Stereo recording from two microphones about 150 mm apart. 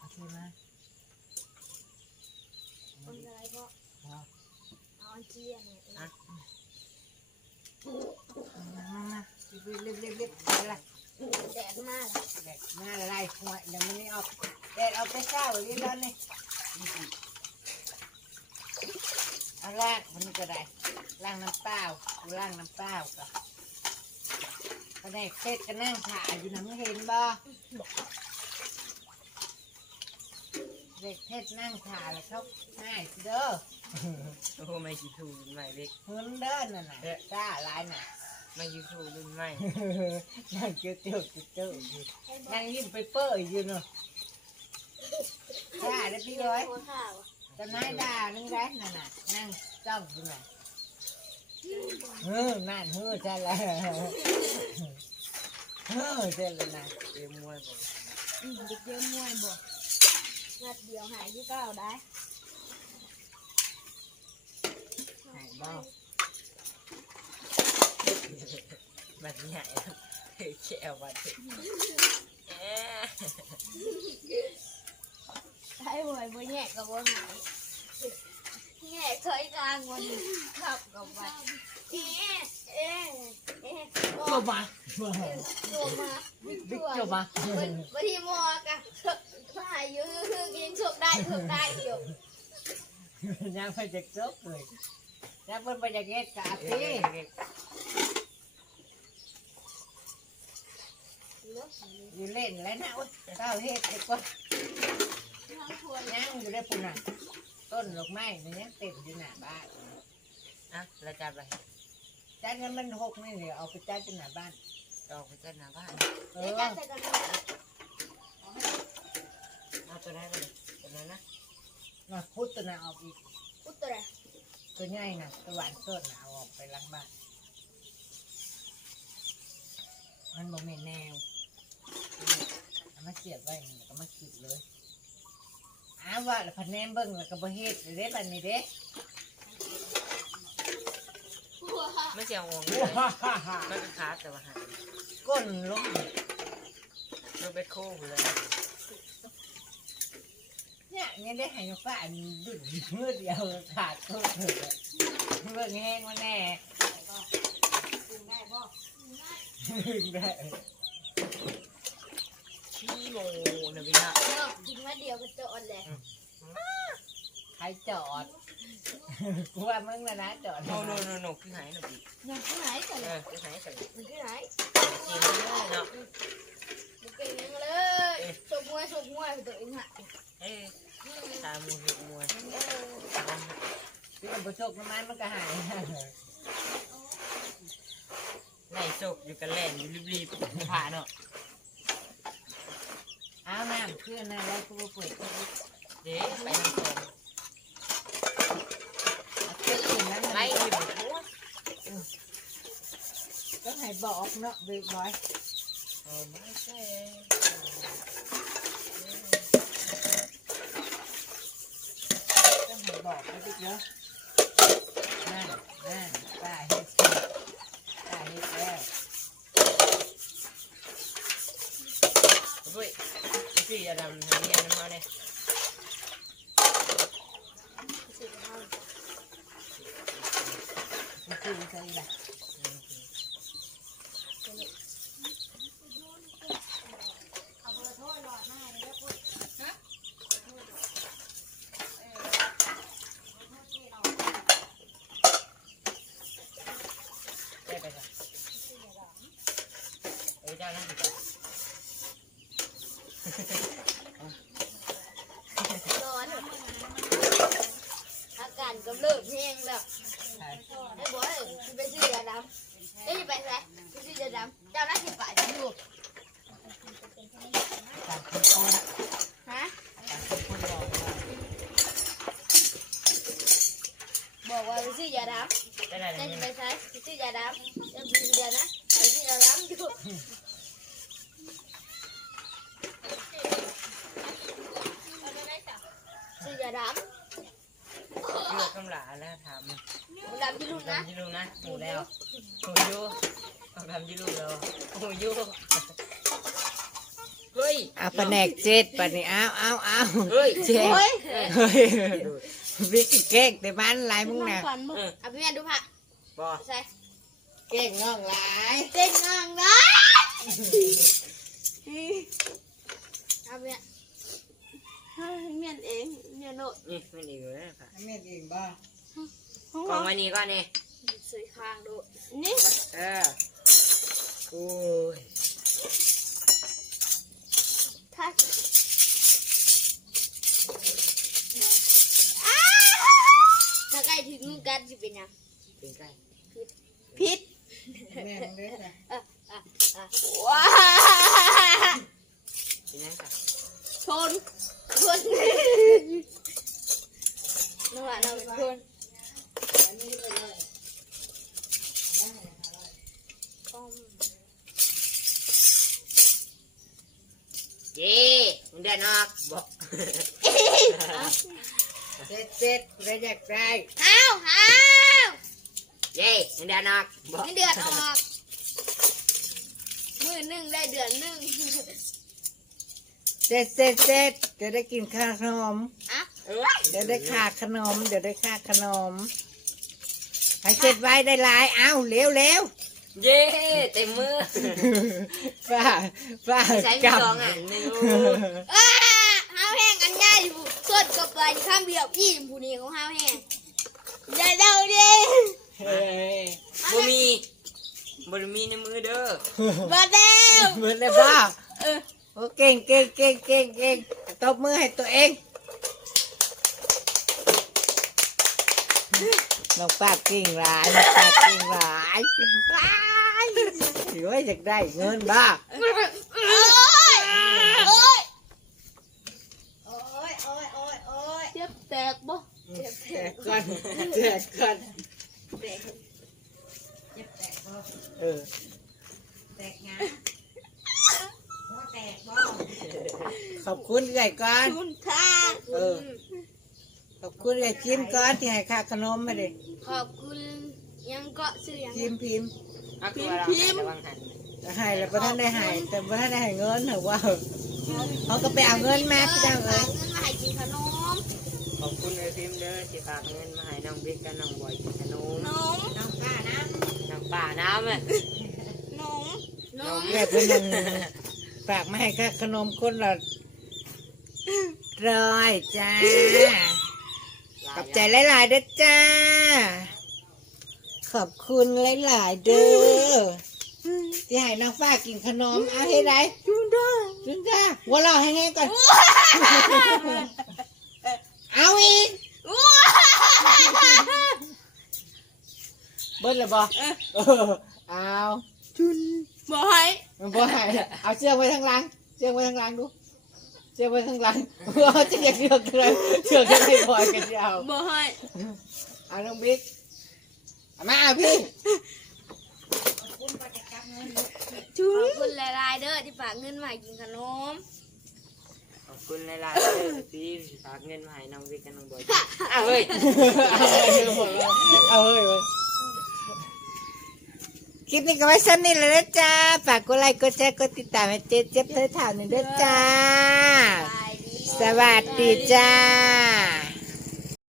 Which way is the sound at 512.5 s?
5° right (ahead or behind).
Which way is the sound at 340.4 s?
15° left (ahead or behind).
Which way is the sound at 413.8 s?
5° right (ahead or behind).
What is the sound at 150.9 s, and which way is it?
Speech, 10° left (ahead or behind).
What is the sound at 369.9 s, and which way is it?
Speech, 5° right (ahead or behind).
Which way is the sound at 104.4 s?
Centre (ahead or behind).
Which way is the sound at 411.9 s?
15° right (ahead or behind).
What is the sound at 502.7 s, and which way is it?
Bird flight, 5° right (ahead or behind).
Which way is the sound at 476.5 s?
15° left (ahead or behind).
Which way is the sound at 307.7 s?
45° left (ahead or behind).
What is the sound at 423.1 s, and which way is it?
A woman's voice, 90° left.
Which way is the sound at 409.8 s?
20° right (ahead or behind).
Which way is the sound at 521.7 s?
15° right (ahead or behind).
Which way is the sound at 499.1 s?
35° left (ahead or behind).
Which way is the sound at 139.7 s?
Centre (ahead or behind).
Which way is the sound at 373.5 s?
5° right (ahead or behind).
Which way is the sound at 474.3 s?
45° left (ahead or behind).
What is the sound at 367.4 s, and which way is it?
A child's voice, 5° left (ahead or behind).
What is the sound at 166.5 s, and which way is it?
Bird, 10° right (ahead or behind).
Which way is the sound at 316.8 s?
15° right (ahead or behind).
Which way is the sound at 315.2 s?
5° left (ahead or behind).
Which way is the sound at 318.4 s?
90° left.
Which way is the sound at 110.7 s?
5° right (ahead or behind).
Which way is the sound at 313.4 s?
Centre (ahead or behind).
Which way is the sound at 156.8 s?
5° left (ahead or behind).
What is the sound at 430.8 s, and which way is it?
Cat, 15° left (ahead or behind).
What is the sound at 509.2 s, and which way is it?
Speech, 15° right (ahead or behind).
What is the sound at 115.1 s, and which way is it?
Speech, 5° right (ahead or behind).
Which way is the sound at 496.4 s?
10° left (ahead or behind).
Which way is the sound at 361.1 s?
5° right (ahead or behind).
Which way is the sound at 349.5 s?
10° left (ahead or behind).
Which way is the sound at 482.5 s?
15° left (ahead or behind).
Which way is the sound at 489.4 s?
10° left (ahead or behind).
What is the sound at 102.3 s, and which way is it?
Speech, 15° left (ahead or behind).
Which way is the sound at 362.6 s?
90° left.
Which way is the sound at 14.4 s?
15° left (ahead or behind).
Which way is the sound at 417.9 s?
20° left (ahead or behind).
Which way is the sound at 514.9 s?
60° left (ahead or behind).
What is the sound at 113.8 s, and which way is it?
Speech, 15° left (ahead or behind).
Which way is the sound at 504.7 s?
15° left (ahead or behind).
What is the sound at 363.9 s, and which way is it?
A child's voice, 5° left (ahead or behind).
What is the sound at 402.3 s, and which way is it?
Speech, 20° right (ahead or behind).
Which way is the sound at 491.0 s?
35° left (ahead or behind).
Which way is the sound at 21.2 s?
15° left (ahead or behind).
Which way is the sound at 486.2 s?
35° left (ahead or behind).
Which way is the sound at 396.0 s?
55° left (ahead or behind).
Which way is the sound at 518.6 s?
5° left (ahead or behind).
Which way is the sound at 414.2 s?
20° right (ahead or behind).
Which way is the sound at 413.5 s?
10° left (ahead or behind).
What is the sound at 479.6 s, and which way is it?
Chicken, 10° left (ahead or behind).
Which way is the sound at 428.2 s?
30° left (ahead or behind).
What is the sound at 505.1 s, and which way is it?
Speech, centre (ahead or behind).